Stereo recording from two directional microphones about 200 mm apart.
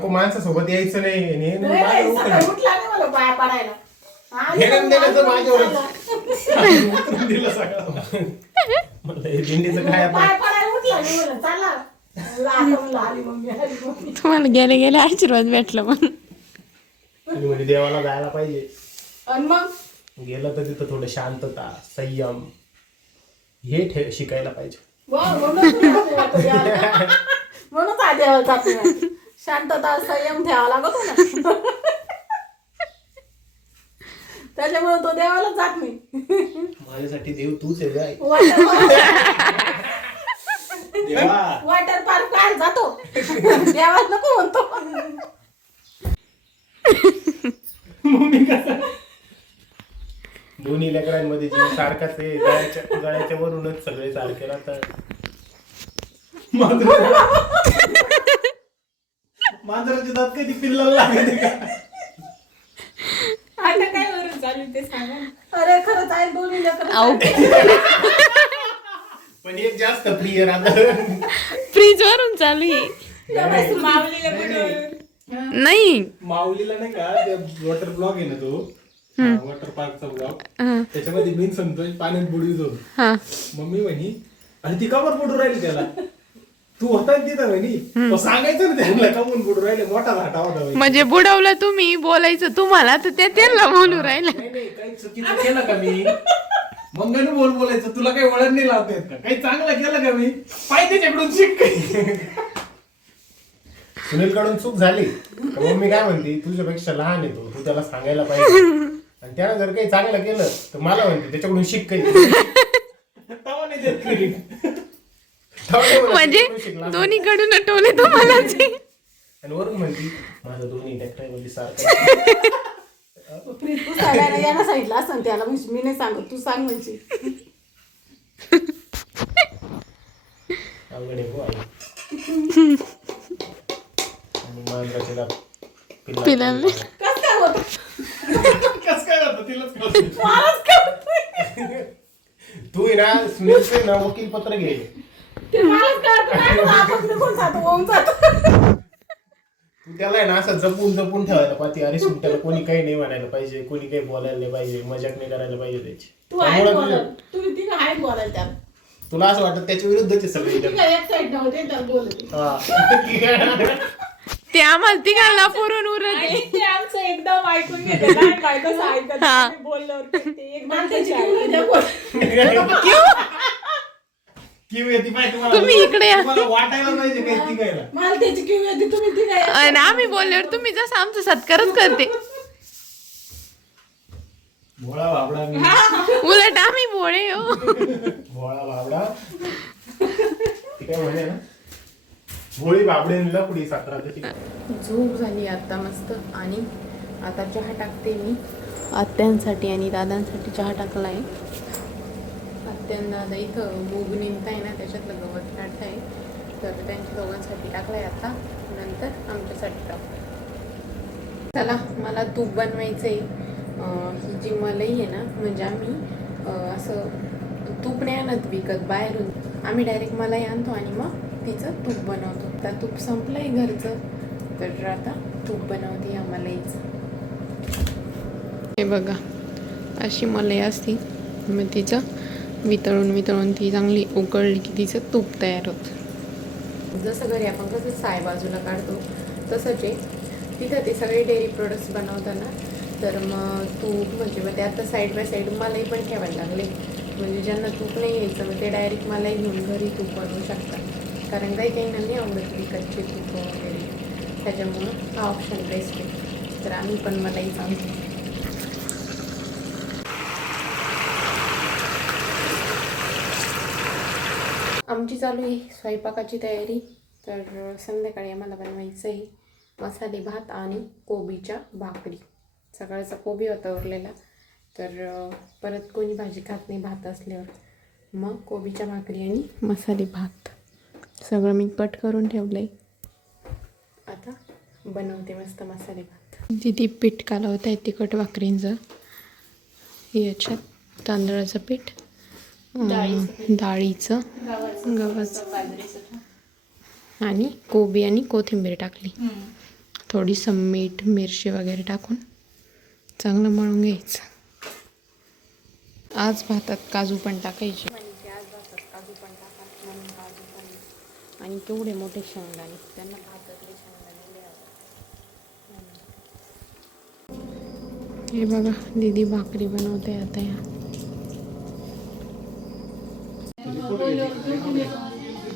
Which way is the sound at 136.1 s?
20° left (ahead or behind).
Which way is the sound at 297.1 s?
5° left (ahead or behind).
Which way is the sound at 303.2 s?
10° left (ahead or behind).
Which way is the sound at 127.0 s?
5° right (ahead or behind).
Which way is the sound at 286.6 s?
5° left (ahead or behind).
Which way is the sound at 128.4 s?
15° left (ahead or behind).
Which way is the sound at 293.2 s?
5° left (ahead or behind).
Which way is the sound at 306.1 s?
Centre (ahead or behind).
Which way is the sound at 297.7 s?
10° right (ahead or behind).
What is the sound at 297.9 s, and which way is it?
Speech, 5° left (ahead or behind).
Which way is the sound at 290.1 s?
10° left (ahead or behind).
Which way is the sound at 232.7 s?
Centre (ahead or behind).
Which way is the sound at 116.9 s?
Centre (ahead or behind).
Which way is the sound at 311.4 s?
Centre (ahead or behind).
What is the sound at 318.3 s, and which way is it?
A woman's voice, 5° left (ahead or behind).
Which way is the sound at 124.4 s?
20° left (ahead or behind).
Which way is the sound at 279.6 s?
5° left (ahead or behind).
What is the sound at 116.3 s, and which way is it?
A woman's voice, 10° left (ahead or behind).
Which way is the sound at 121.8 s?
10° left (ahead or behind).